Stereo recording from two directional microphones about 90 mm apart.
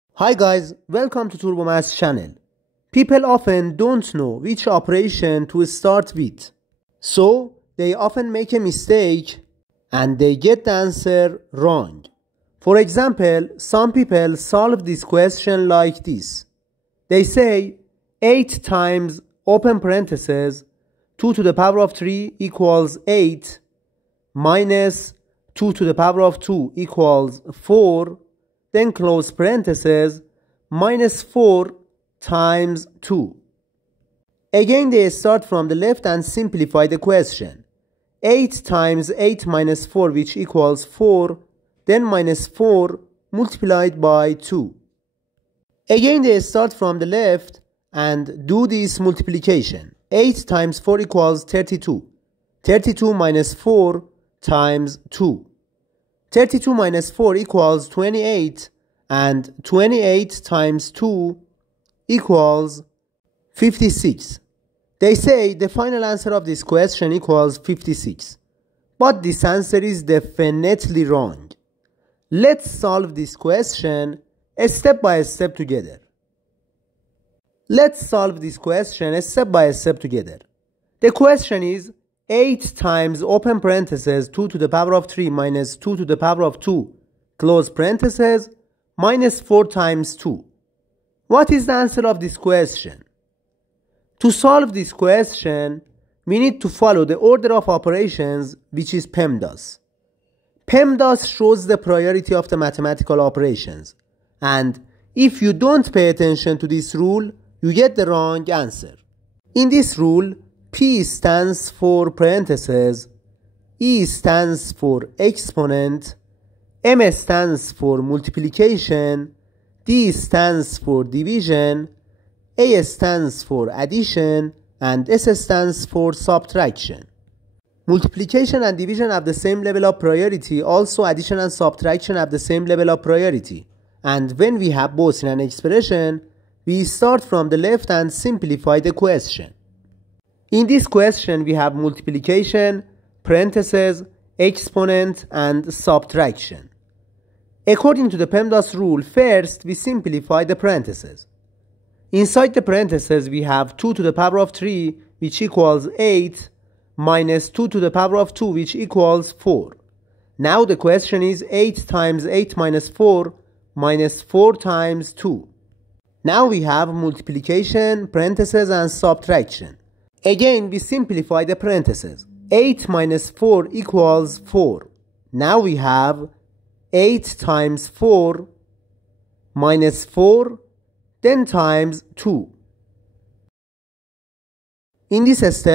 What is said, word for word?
Hi guys, welcome to TurboMaths channel. People often don't know which operation to start with, so they often make a mistake and they get the answer wrong. For example, some people solve this question like this. They say eight times open parentheses two to the power of three equals eight minus two to the power of two equals four, then close parentheses, minus four times two. Again, they start from the left and simplify the question. eight times eight minus four, which equals four, then minus four multiplied by two. Again, they start from the left and do this multiplication. eight times four equals thirty-two. thirty-two minus four times two. thirty-two minus four equals twenty-eight, and twenty-eight times two equals fifty-six. They say the final answer of this question equals fifty-six. But this answer is definitely wrong. Let's solve this question step by step together. Let's solve this question step by step together. The question is eight times open parentheses two to the power of three minus two to the power of two close parentheses minus four times two. What is the answer of this question? To solve this question, we need to follow the order of operations, which is PEMDAS. PEMDAS shows the priority of the mathematical operations, and if you don't pay attention to this rule, you get the wrong answer. In this rule, P stands for parentheses, E stands for exponent, M stands for multiplication, D stands for division, A stands for addition, and S stands for subtraction. Multiplication and division have the same level of priority, also addition and subtraction have the same level of priority. And when we have both in an expression, we start from the left and simplify the question. In this question, we have multiplication, parentheses, exponent, and subtraction. According to the PEMDAS rule, first we simplify the parentheses. Inside the parentheses, we have two to the power of three, which equals eight, minus two to the power of two, which equals four. Now the question is eight times eight minus four, minus four times two. Now we have multiplication, parentheses, and subtraction. Again, we simplify the parentheses. eight minus four equals four. Now we have eight times four minus four, then times two. In this step,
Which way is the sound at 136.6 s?
35° right (ahead or behind).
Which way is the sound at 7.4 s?
35° right (ahead or behind).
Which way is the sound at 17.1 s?
25° right (ahead or behind).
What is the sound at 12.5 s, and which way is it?
Speech, 25° right (ahead or behind).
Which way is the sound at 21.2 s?
15° right (ahead or behind).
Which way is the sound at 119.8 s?
30° right (ahead or behind).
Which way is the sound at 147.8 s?
15° right (ahead or behind).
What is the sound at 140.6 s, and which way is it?
Speech, 20° right (ahead or behind).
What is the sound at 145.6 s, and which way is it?
Speech, 25° right (ahead or behind).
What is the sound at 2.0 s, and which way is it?
Speech, 35° right (ahead or behind).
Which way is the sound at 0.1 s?
70° right (ahead or behind).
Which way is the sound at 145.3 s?
35° right (ahead or behind).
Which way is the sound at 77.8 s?
25° right (ahead or behind).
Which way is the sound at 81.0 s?
15° right (ahead or behind).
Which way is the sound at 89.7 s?
30° right (ahead or behind).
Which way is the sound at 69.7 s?
35° right (ahead or behind).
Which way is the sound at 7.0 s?
60° right (ahead or behind).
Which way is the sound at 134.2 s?
40° right (ahead or behind).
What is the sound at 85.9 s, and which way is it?
A woman's voice, 20° right (ahead or behind).